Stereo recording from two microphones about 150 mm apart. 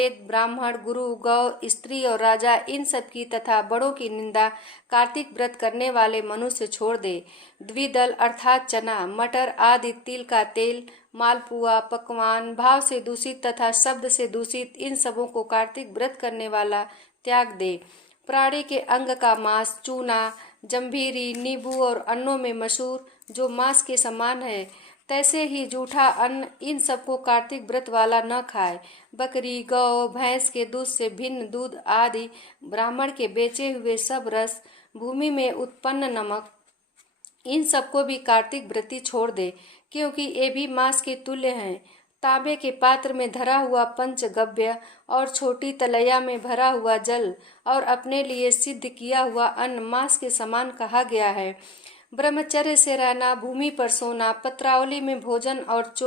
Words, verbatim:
वेद, ब्राह्मण, गुरु, गौ, स्त्री और राजा, इन सब की तथा बड़ों की निंदा कार्तिक व्रत करने वाले मनुष्य छोड़ दे। द्विदल अर्थात चना, मटर आदि, तिल का तेल, मालपुआ, पकवान, भाव से दूषित तथा शब्द से दूषित, इन सबों को कार्तिक व्रत करने वाला त्याग दे। प्राणी के अंग का मांस, चूना, जम्भीरी, नींबू और अन्नों में मसूर जो मांस के समान है, तैसे ही जूठा अन्न, इन सबको कार्तिक व्रत वाला न खाए। बकरी, गौ, भैंस के दूध से भिन्न दूध आदि, ब्राह्मण के बेचे हुए सब रस, भूमि में उत्पन्न नमक, इन सबको भी कार्तिक व्रती छोड़ दे, क्योंकि ये भी मांस के तुल्य हैं। तांबे के पात्र में धरा हुआ पंचगव्य और छोटी तलैया में भरा हुआ जल और अपने लिए सिद्ध किया हुआ अन्न मांस के समान कहा गया है। ब्रह्मचर्य से रहना, भूमि पर सोना, पत्रावली में भोजन और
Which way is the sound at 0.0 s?
35° left (ahead or behind).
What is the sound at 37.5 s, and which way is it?
A woman's voice, 35° left (ahead or behind).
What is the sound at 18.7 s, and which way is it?
A woman's voice, 35° left (ahead or behind).